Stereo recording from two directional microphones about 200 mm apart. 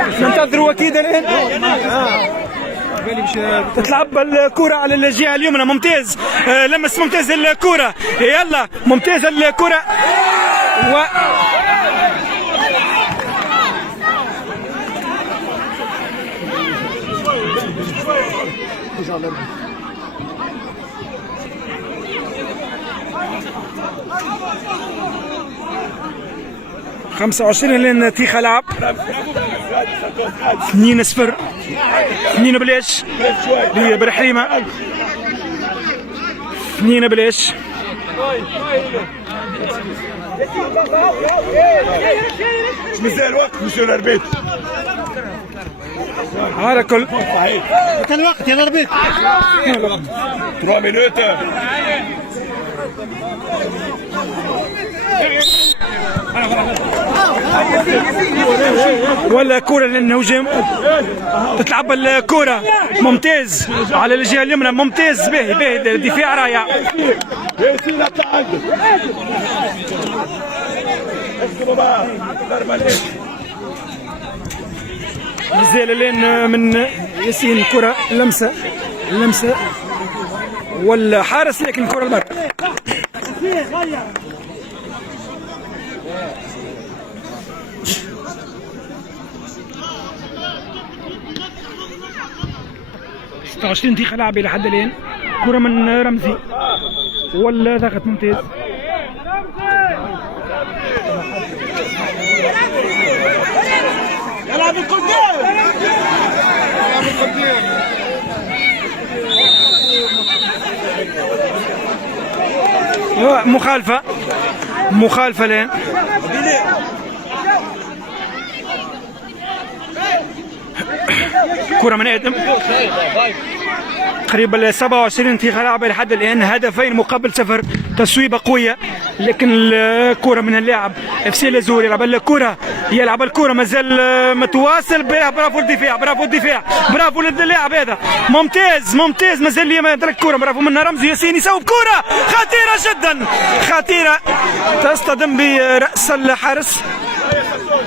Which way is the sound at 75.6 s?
10° left (ahead or behind).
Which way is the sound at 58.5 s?
15° left (ahead or behind).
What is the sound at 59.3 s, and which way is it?
A man's voice, 5° left (ahead or behind).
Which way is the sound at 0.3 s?
5° left (ahead or behind).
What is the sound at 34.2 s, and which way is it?
A man's voice, 5° right (ahead or behind).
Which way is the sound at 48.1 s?
50° left (ahead or behind).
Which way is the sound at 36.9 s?
5° right (ahead or behind).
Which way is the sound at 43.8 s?
45° left (ahead or behind).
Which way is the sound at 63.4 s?
Centre (ahead or behind).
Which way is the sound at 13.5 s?
25° right (ahead or behind).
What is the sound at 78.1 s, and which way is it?
Speech, 20° left (ahead or behind).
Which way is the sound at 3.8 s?
15° left (ahead or behind).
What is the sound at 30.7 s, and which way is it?
A man's voice, centre (ahead or behind).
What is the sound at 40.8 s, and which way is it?
Speech, 45° left (ahead or behind).